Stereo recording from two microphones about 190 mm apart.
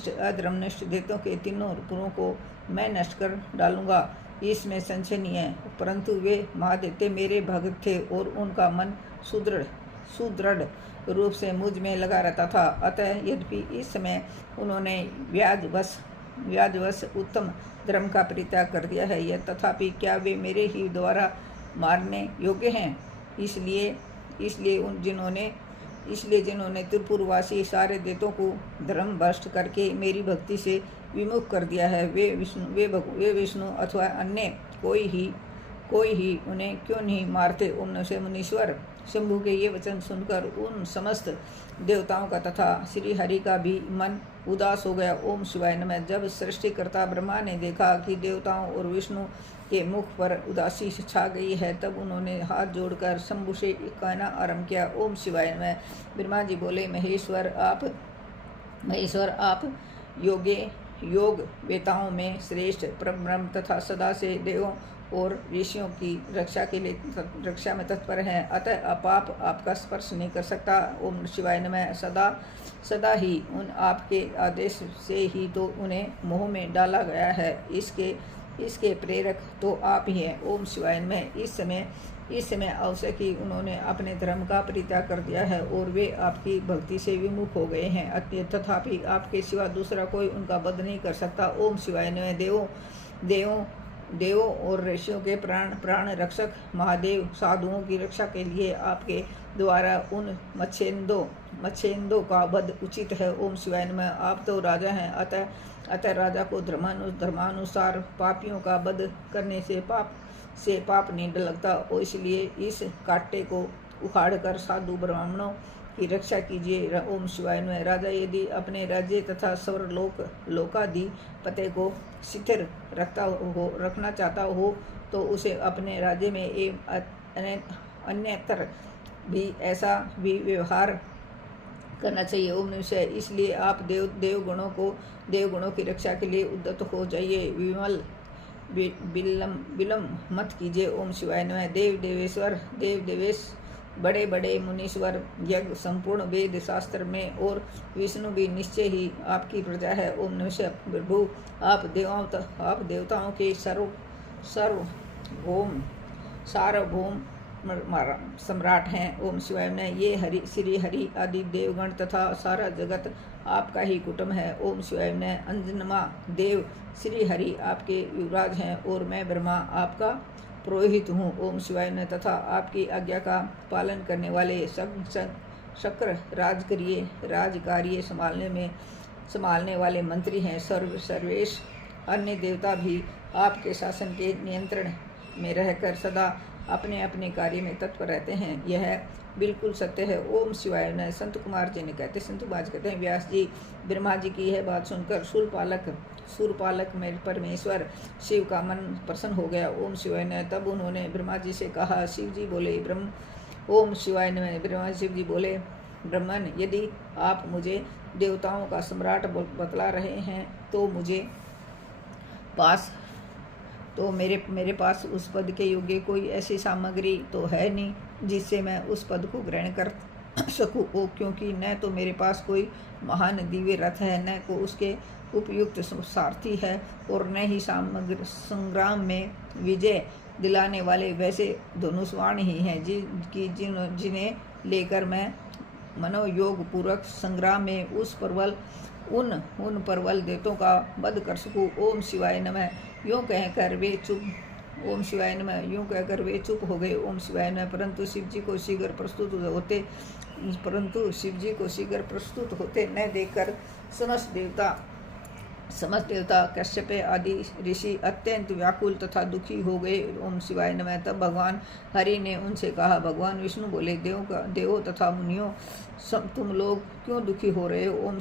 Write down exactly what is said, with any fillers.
अधर्म नष्ट देवताओं के तीनों रूपों को मैं नष्ट कर डालूंगा, इसमें संशय नहीं है। परंतु वे महादेवते मेरे भक्त थे और उनका मन सुदृढ़ सुदृढ़ रूप से मुझ में लगा रहता था। अतः यद्यपि इस समय उन्होंने व्याजवश व्याजवश उत्तम धर्म का परित्याग कर दिया है, यह तथापि क्या वे मेरे ही द्वारा मारने योग्य हैं? इसलिए इसलिए उन जिन्होंने इसलिए जिन्होंने त्रिपुरवासी सारे देवताओं को धर्म भ्रष्ट करके मेरी भक्ति से विमुख कर दिया है, वे विष्णु वे वे विष्णु अथवा अन्य कोई ही कोई ही उन्हें क्यों नहीं मारते? उन से मुनीश्वर शंभु के ये वचन सुनकर उन समस्त देवताओं का तथा श्री हरि का भी मन उदास हो गया। ओम शिवाय नमः। जब सृष्टिकर्ता ब्रह्मा ने देखा कि देवताओं और विष्णु के मुख पर उदासी छा गई है, तब उन्होंने हाथ जोड़कर शंभु से कहना आरंभ किया। ओम शिवाय नमः। ब्रह्मा जी बोले, महेश्वर आप महेश्वर आप योगे योग वेताओं में श्रेष्ठ परब्रह्म तथा सदा से देवों और ऋषियों की रक्षा के लिए रक्षा में तत्पर हैं, अतः अपाप आपका स्पर्श नहीं कर सकता। ओम शिवाय नमः। सदा सदा ही उन आपके आदेश से ही तो उन्हें मोह में डाला गया है, इसके इसके प्रेरक तो आप ही हैं। ओम शिवाय नमः। इस समय इस समय अवश्य कि उन्होंने अपने धर्म का परित्याग कर दिया है और वे आपकी भक्ति से विमुख हो गए हैं, तथापि आपके सिवा दूसरा कोई उनका वध नहीं कर सकता। ओम शिवाय नमः। देवों देवों देवों और ऋषियों के प्राण प्राण रक्षक महादेव साधुओं की रक्षा के लिए आपके द्वारा उन मच्छेंदों मच्छेंदों का वध उचित है। ओम शिवाय नमः। आप तो राजा हैं, अतः अतः राजा को धर्मानु धर्मानुसार पापियों का वध करने से पाप से पाप नहीं लगता, और इसलिए इस कांटे को उखाड़कर साधु ब्राह्मणों की रक्षा कीजिए। ओम शिवाय नमः। राजा यदि अपने राज्य तथा स्वर्लोक लोकाधिपति को स्थिर रखता हो रखना चाहता हो तो उसे अपने राज्य में एवं अन्यत्र भी ऐसा भी व्यवहार करना चाहिए। ओम निश्चय। इसलिए आप देव देवगुणों को देवगुणों की रक्षा के लिए उद्यत हो जाइए, विमल विलम विलम्ब मत कीजिए। ओम शिवाय नमः। देव देवेश्वर देव देवेश बड़े बड़े मुनीश्वर यज्ञ संपूर्ण वेद शास्त्र में और विष्णु भी निश्चय ही आपकी प्रजा है। ओम नमः। प्रभु आप देवता आप देवताओं के सर्व सर्वभौम सार्वभौम सम्राट हैं। ओम शिवाय नमः। ये हरि श्री हरि आदि देवगण तथा सारा जगत आपका ही कुटुंब है। ओम शिवाय नमः। अंजनमा देव श्री हरि आपके युवराज हैं और मैं ब्रह्मा आपका पुरोहित हूँ। ओम शिवाय नमः। तथा आपकी आज्ञा का पालन करने वाले शक्र राज करिए राज कार्य संभालने में संभालने वाले मंत्री हैं। सर्व सर्वेश अन्य देवता भी आपके शासन के नियंत्रण में रहकर सदा अपने अपने कार्य में तत्पर रहते हैं, यह बिल्कुल सत्य है। ओम शिवाय नमः। संत कुमार जी ने कहते संत कुमार कहते हैं, व्यास जी ब्रह्मा जी की यह बात सुनकर शूरपालक शूरपालक में परमेश्वर शिव का मन प्रसन्न हो गया। ओम शिवाय नमः। तब उन्होंने ब्रह्मा जी से कहा। शिव जी बोले, ब्रह्म ओम शिवाय नमः। ब्रह्मा शिव जी बोले, ब्रह्मन यदि आप मुझे देवताओं का सम्राट बतला रहे हैं तो मुझे पास तो मेरे मेरे पास उस पद के योग्य कोई ऐसी सामग्री तो है नहीं जिससे मैं उस पद को ग्रहण कर सकूं। ओ क्योंकि न तो मेरे पास कोई महान दिव्य रथ है, न को उसके उपयुक्त सारथी है, और न ही सामग्री संग्राम में विजय दिलाने वाले वैसे धनुष्वाण ही हैं जिनकी जिन जिन्हें लेकर मैं मनोयोग पूर्वक संग्राम में उस प्रबल उन उन प्रबल देवताओं का वध कर सकूं। ओम शिवाय नमः। यूँ कहकर वे चुप ओम शिवाय नमः यूँ कहकर वे चुप हो गए। ओम शिवाय नमः। परंतु शिव जी को शीघ्र प्रस्तुत होते परंतु शिव जी को शीघ्र प्रस्तुत होते न देखकर समस्त देवता समस्त देवता कश्यप आदि ऋषि अत्यंत व्याकुल तथा दुखी हो गए। ओम शिवाय नमः। तब भगवान हरि ने उनसे कहा। भगवान विष्णु बोले, देवों का देवों तथा मुनियों सब तुम लोग क्यों दुखी हो रहे हो? ओम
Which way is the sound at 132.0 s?
30° left (ahead or behind).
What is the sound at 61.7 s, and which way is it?
Speech, 30° left (ahead or behind).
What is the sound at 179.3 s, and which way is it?
Speech, 30° left (ahead or behind).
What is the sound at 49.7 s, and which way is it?
Speech, 30° left (ahead or behind).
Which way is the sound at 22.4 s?
35° left (ahead or behind).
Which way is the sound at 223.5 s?
35° left (ahead or behind).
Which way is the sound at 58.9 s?
30° left (ahead or behind).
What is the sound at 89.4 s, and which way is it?
Speech, 35° left (ahead or behind).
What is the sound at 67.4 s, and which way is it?
A woman's voice, 25° left (ahead or behind).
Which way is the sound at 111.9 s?
35° left (ahead or behind).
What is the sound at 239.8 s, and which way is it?
Speech, 35° left (ahead or behind).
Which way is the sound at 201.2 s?
25° left (ahead or behind).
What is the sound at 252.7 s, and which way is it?
A woman's voice, 15° left (ahead or behind).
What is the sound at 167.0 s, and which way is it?
Speech, 30° left (ahead or behind).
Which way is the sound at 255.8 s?
30° left (ahead or behind).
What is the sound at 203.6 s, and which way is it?
A man's voice, 30° left (ahead or behind).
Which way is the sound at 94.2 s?
35° left (ahead or behind).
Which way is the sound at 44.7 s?
30° left (ahead or behind).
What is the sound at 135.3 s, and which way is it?
A man's voice, 30° left (ahead or behind).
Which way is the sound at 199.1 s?
25° left (ahead or behind).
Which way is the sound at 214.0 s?
35° left (ahead or behind).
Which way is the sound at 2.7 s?
35° left (ahead or behind).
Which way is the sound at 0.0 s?
35° left (ahead or behind).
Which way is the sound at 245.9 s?
35° left (ahead or behind).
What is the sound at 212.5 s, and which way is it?
Speech, 35° left (ahead or behind).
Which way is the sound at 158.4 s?
30° left (ahead or behind).